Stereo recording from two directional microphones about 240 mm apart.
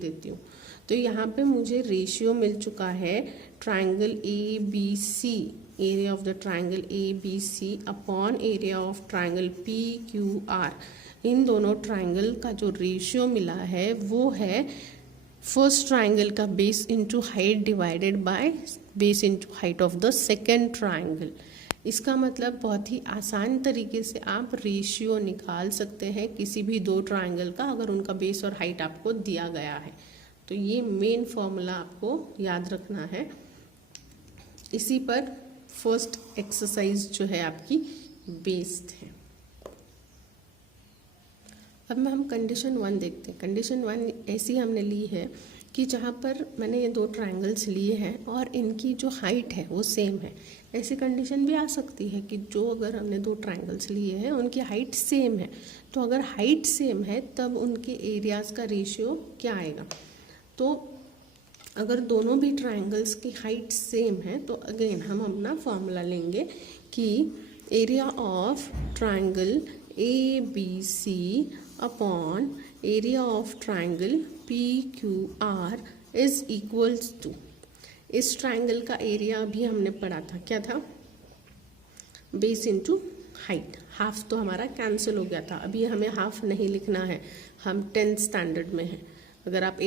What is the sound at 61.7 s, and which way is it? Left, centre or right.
A woman's voice, right.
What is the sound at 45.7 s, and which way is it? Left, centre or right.
A woman's voice, right.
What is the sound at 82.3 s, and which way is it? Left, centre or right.
A woman's voice, right.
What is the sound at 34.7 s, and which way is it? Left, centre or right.
A woman's voice, right.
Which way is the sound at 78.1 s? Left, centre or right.
Right.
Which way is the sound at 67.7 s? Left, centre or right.
Right.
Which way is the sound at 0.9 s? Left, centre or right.
Right.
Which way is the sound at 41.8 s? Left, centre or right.
Right.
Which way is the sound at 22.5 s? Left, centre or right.
Right.